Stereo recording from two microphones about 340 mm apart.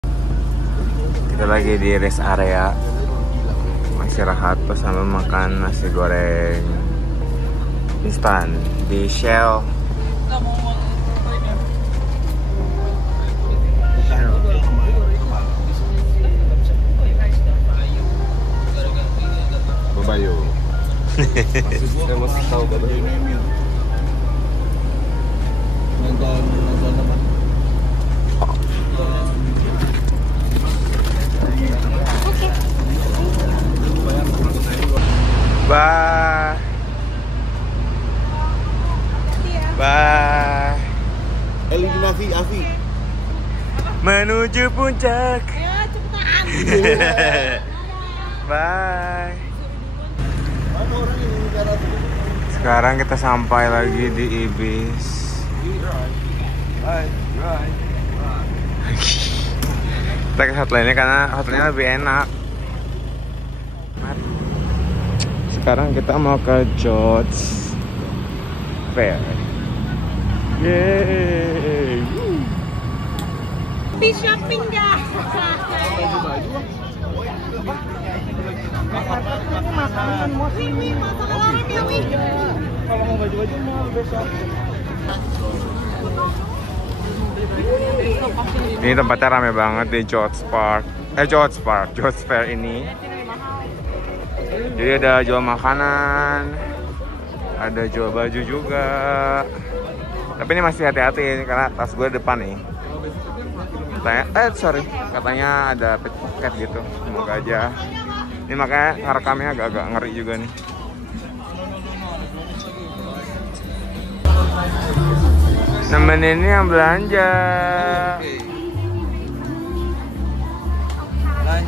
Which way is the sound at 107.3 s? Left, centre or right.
Centre.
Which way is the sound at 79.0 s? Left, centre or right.
Centre.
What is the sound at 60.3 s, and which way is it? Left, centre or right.
Speech, centre.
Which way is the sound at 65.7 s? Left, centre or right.
Centre.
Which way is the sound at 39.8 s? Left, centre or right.
Centre.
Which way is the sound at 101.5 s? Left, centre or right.
Centre.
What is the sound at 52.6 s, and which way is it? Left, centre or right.
Speech, centre.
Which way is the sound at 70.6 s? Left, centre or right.
Left.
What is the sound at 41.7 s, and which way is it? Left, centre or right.
Speech, left.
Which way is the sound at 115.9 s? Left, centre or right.
Centre.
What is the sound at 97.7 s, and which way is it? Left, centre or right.
Speech, centre.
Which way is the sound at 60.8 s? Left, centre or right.
Centre.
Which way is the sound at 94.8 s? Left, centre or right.
Centre.